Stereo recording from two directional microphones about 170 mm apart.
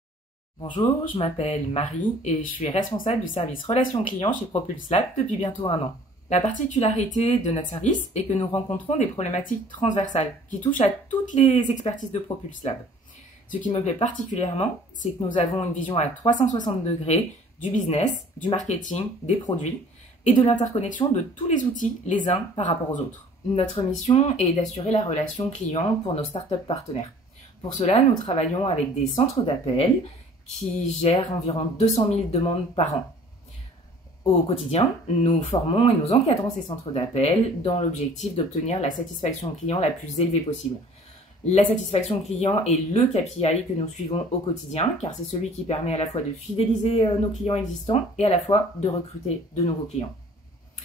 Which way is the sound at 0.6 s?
25° left (ahead or behind).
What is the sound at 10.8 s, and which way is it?
Speech, 40° left (ahead or behind).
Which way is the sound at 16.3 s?
50° left (ahead or behind).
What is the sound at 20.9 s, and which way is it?
Speech, 30° left (ahead or behind).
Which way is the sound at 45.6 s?
35° left (ahead or behind).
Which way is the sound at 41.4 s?
40° left (ahead or behind).